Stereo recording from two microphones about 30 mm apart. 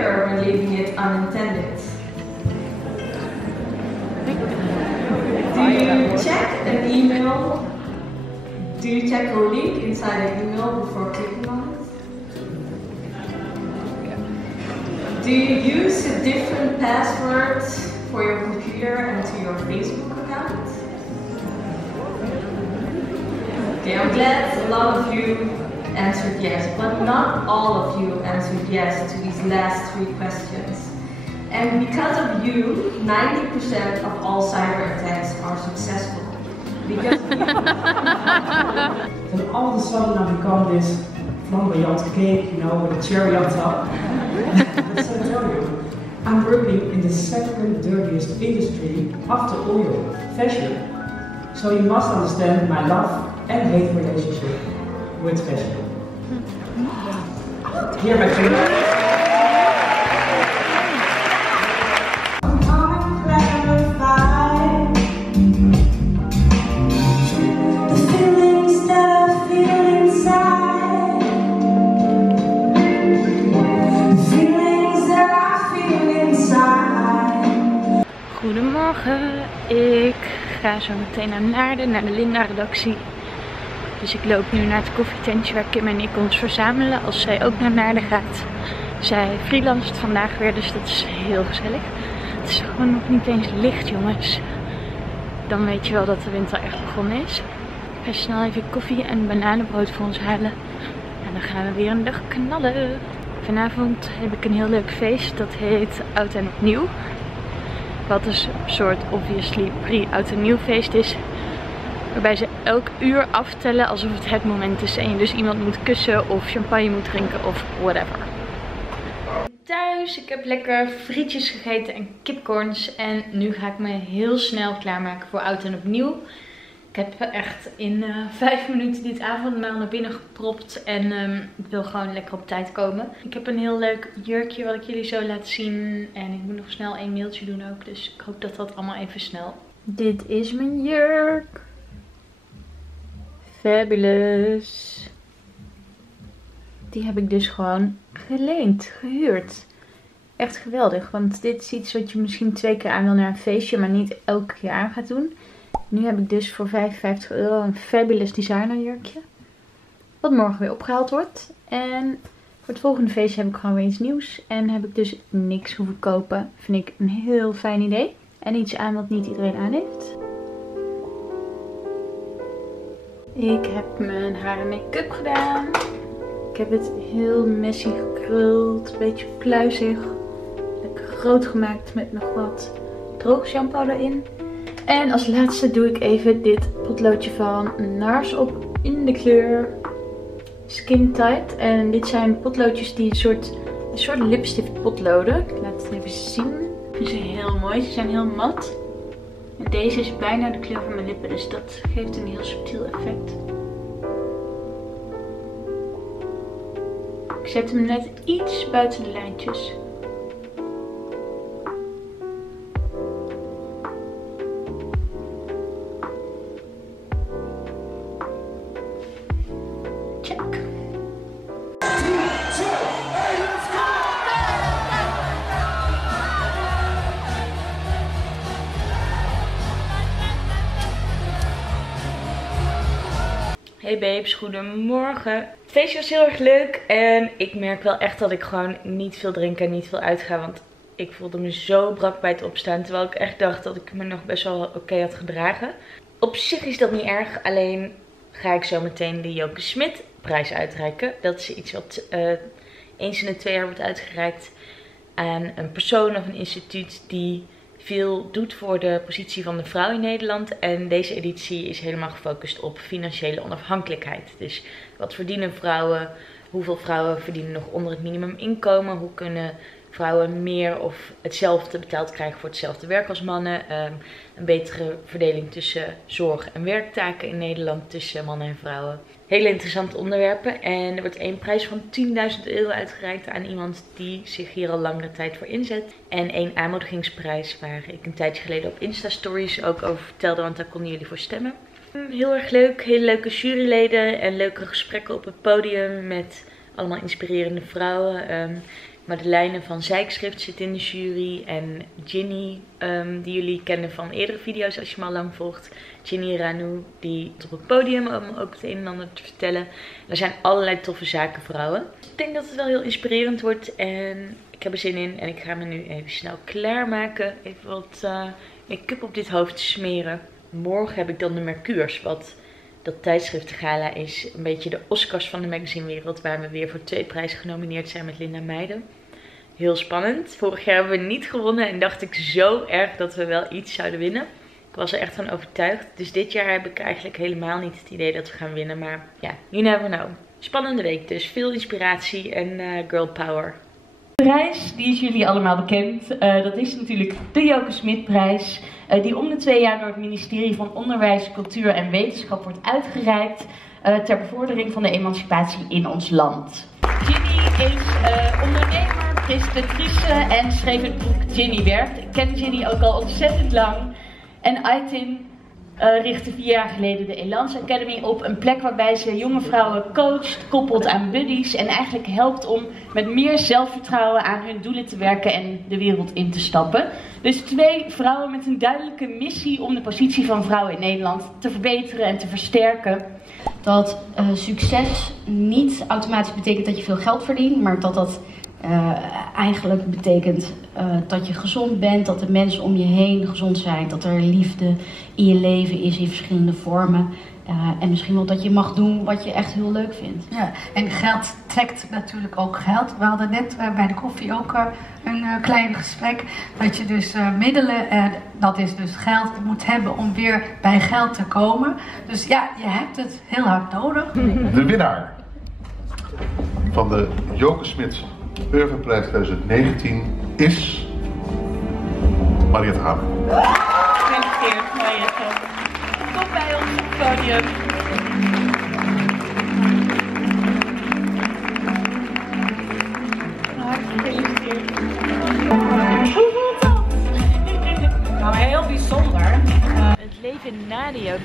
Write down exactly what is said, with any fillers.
or leaving it unattended? Do you check an email? Do you check a link inside an email before clicking on it? Do you use a different password for your computer and to your Facebook account? Okay, I'm glad a lot of you answered yes, but not all of you answered yes to these last three questions. And because of you, ninety percent of all cyber attacks are successful. Because then all of a sudden I become this flamboyant cake, you know, with a cherry on top. Let's tell you, I'm working in the second dirtiest industry after oil, fashion. So you must understand my love and hate relationship with fashion. Here, my friend. Goedemorgen, ik ga zo meteen naar Naarden, naar de Linda-redactie. Dus ik loop nu naar het koffietentje waar Kim en ik ons verzamelen als zij ook naar Naarden gaat. Zij freelanced vandaag weer, dus dat is heel gezellig. Het is gewoon nog niet eens licht, jongens. Dan weet je wel dat de winter echt begonnen is. Ik ga snel even koffie en bananenbrood voor ons halen. En dan gaan we weer een dag knallen. Vanavond heb ik een heel leuk feest, dat heet Oud en Opnieuw. Wat dus een soort obviously pre-oud en nieuw feest is. Waarbij ze elk uur aftellen alsof het het moment is. En je dus iemand moet kussen of champagne moet drinken of whatever. Thuis, ik heb lekker frietjes gegeten en kipcorns. En nu ga ik me heel snel klaarmaken voor oud en opnieuw. Ik heb echt in uh, vijf minuten dit avondmaal naar binnen gepropt. En um, ik wil gewoon lekker op tijd komen. Ik heb een heel leuk jurkje wat ik jullie zo laat zien. En ik moet nog snel een mailtje doen ook. Dus ik hoop dat dat allemaal even snel. Dit is mijn jurk. Fabulous. Die heb ik dus gewoon geleend, gehuurd. Echt geweldig. Want dit is iets wat je misschien twee keer aan wil naar een feestje. Maar niet elke keer aan gaat doen. Nu heb ik dus voor vijfenvijftig euro een fabulous designer jurkje. Wat morgen weer opgehaald wordt. En voor het volgende feestje heb ik gewoon weer iets nieuws. En heb ik dus niks hoeven kopen. Vind ik een heel fijn idee. En iets aan wat niet iedereen aan heeft. Ik heb mijn haar en make-up gedaan. Ik heb het heel messy gekruld. Een beetje pluizig. Lekker groot gemaakt met nog wat droog shampoo erin. En als laatste doe ik even dit potloodje van NARS op in de kleur Skin Tight. En dit zijn potloodjes die een soort, een soort lipstift potloden. Ik laat het even zien. Ik vind ze heel mooi. Ze zijn heel mat. En deze is bijna de kleur van mijn lippen. Dus dat geeft een heel subtiel effect. Ik zet hem net iets buiten de lijntjes. Hey babes, goedemorgen. Het feestje was heel erg leuk en ik merk wel echt dat ik gewoon niet veel drink en niet veel uitga. Want ik voelde me zo brak bij het opstaan, terwijl ik echt dacht dat ik me nog best wel oké okay had gedragen. Op zich is dat niet erg, alleen ga ik zo meteen de Joke Smit prijs uitreiken. Dat is iets wat uh, eens in de twee jaar wordt uitgereikt aan een persoon of een instituut die veel doet voor de positie van de vrouw in Nederland. En deze editie is helemaal gefocust op financiële onafhankelijkheid. Dus wat verdienen vrouwen? Hoeveel vrouwen verdienen nog onder het minimuminkomen? Hoe kunnen vrouwen meer of hetzelfde betaald krijgen voor hetzelfde werk als mannen? Um, een betere verdeling tussen zorg en werktaken in Nederland tussen mannen en vrouwen. Hele interessante onderwerpen. En er wordt één prijs van tienduizend euro uitgereikt aan iemand die zich hier al langere tijd voor inzet. En één aanmoedigingsprijs waar ik een tijdje geleden op Insta Stories ook over vertelde, want daar konden jullie voor stemmen. Heel erg leuk. Hele leuke juryleden en leuke gesprekken op het podium met allemaal inspirerende vrouwen. Um, Madeleine van Zijkschrift zit in de jury en Ginny, um, die jullie kennen van eerdere video's als je me al lang volgt. Ginny Ranu, die op het podium om ook het een en ander te vertellen. Er zijn allerlei toffe zaken vrouwen. Ik denk dat het wel heel inspirerend wordt en ik heb er zin in. En ik ga me nu even snel klaarmaken. Even wat uh, make-up op dit hoofd smeren. Morgen heb ik dan de Mercures, wat dat tijdschriftengala is een beetje de Oscars van de magazinewereld, waar we weer voor twee prijzen genomineerd zijn met Linda Meijden. Heel spannend. Vorig jaar hebben we niet gewonnen en dacht ik zo erg dat we wel iets zouden winnen. Ik was er echt van overtuigd. Dus dit jaar heb ik eigenlijk helemaal niet het idee dat we gaan winnen. Maar ja, you never know. Spannende week dus. Veel inspiratie en uh, girl power. De prijs, die is jullie allemaal bekend. Uh, dat is natuurlijk de Joke Smit prijs. Uh, die om de twee jaar door het ministerie van Onderwijs, Cultuur en Wetenschap wordt uitgereikt. Uh, ter bevordering van de emancipatie in ons land. Ginny is uh, ondernemer, presentatrice en schreef het boek Ginny Werkt. Ik ken Ginny ook al ontzettend lang. En Aytin uh, richtte vier jaar geleden de Elans Academy op. Een plek waarbij ze jonge vrouwen coacht, koppelt aan buddies. En eigenlijk helpt om met meer zelfvertrouwen aan hun doelen te werken en de wereld in te stappen. Dus twee vrouwen met een duidelijke missie om de positie van vrouwen in Nederland te verbeteren en te versterken. Dat uh, succes niet automatisch betekent dat je veel geld verdient, maar dat dat uh, eigenlijk betekent uh, dat je gezond bent, dat de mensen om je heen gezond zijn, dat er liefde in je leven is in verschillende vormen. Uh, en misschien wel dat je mag doen wat je echt heel leuk vindt. Ja, en geld trekt natuurlijk ook geld. We hadden net uh, bij de koffie ook uh, een uh, klein gesprek. Dat je dus uh, middelen, uh, dat is dus geld, moet hebben om weer bij geld te komen. Dus ja, je hebt het heel hard nodig. De winnaar van de Joke Smit Oeuvreprijs twintig negentien is Mariette Hamer. Gefeliciteerd Mariette. Kom bij ons op het podium. Gefeliciteerd. Nou, heel bijzonder. Uh, het leven na de Joke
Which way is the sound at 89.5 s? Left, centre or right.
Centre.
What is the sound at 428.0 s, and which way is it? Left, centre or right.
Music, left.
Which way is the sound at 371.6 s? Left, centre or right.
Right.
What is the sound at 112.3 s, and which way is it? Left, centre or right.
A woman's voice, centre.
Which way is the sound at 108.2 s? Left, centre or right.
Right.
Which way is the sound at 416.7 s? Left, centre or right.
Right.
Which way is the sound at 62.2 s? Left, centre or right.
Centre.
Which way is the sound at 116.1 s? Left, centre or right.
Centre.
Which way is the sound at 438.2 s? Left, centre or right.
Right.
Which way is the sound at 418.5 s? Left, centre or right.
Right.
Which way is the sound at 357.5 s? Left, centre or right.
Right.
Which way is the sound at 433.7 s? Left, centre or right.
Left.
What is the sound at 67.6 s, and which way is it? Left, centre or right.
Music, centre.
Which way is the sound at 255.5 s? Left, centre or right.
Centre.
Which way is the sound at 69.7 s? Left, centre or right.
Centre.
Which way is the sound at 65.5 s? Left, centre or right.
Centre.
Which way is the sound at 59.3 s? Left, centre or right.
Centre.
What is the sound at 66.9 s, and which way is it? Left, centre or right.
Music, centre.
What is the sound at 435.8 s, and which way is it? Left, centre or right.
Music, right.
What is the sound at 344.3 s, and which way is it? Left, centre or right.
A woman's voice, right.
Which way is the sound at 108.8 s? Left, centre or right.
Centre.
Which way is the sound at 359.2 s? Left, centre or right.
Right.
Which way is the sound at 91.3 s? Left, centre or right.
Centre.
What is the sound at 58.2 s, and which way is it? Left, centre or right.
A man's voice, centre.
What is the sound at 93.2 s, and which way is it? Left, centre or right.
A woman's voice, centre.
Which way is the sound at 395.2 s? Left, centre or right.
Right.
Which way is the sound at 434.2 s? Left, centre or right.
Left.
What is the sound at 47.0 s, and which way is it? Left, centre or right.
A man's voice, centre.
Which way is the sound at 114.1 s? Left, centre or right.
Centre.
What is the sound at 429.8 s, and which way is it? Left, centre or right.
Music, left.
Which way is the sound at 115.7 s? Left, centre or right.
Right.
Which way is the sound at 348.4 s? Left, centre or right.
Right.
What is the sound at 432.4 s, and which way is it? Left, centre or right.
Music, left.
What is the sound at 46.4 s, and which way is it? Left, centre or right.
A woman's voice, centre.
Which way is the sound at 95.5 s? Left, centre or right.
Centre.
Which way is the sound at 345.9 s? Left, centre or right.
Right.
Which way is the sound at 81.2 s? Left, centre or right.
Centre.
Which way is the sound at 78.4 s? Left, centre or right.
Centre.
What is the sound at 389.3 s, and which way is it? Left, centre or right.
A woman's voice, right.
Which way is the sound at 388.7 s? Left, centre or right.
Right.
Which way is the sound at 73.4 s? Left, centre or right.
Centre.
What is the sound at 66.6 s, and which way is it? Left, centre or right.
Music, centre.